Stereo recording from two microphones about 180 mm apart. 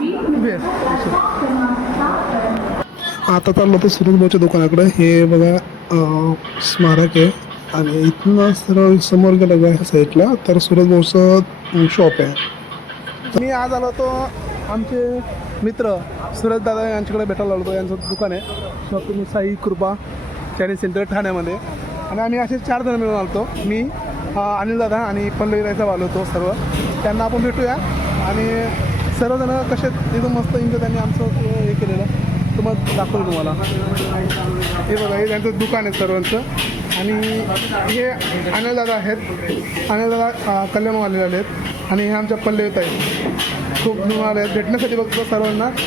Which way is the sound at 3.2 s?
55° left (ahead or behind).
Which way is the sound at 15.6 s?
Centre (ahead or behind).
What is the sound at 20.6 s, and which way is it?
Speech, 5° right (ahead or behind).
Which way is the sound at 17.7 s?
10° right (ahead or behind).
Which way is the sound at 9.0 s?
35° left (ahead or behind).